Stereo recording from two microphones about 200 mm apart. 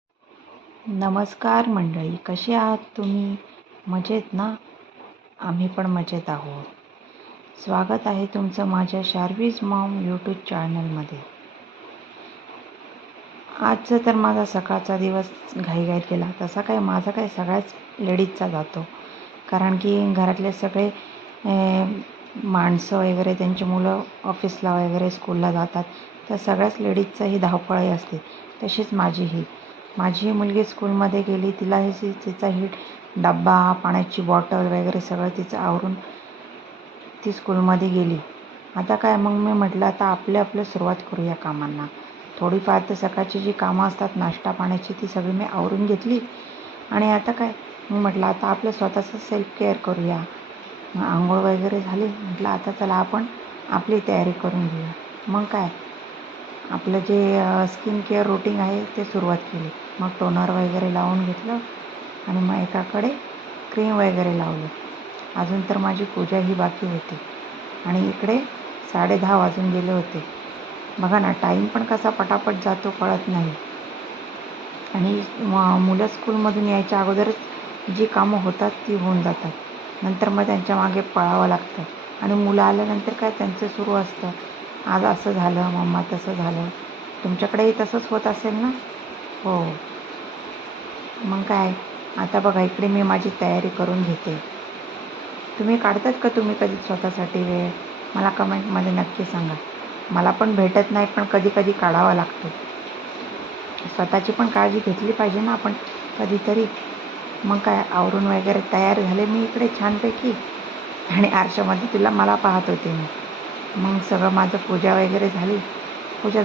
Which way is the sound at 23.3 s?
15° right (ahead or behind).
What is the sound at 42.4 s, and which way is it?
Speech, 15° right (ahead or behind).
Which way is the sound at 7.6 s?
15° right (ahead or behind).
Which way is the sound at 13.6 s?
15° right (ahead or behind).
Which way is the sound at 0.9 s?
15° right (ahead or behind).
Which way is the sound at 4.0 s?
15° right (ahead or behind).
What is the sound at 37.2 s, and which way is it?
Speech, 15° right (ahead or behind).